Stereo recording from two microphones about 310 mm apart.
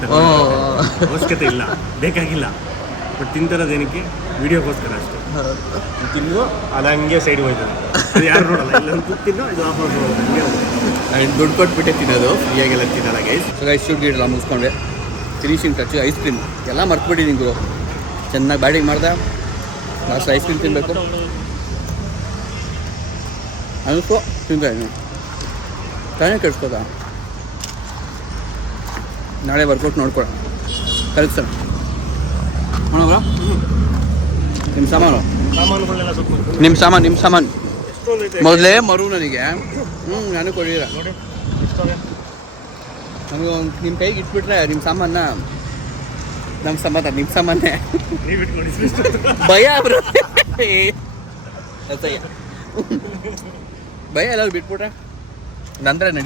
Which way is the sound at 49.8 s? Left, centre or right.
Centre.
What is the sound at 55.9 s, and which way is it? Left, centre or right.
Speech, centre.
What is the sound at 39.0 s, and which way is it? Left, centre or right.
Speech, centre.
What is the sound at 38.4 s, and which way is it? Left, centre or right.
Speech, centre.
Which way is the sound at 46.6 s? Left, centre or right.
Centre.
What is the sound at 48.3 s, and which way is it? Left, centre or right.
Speech, left.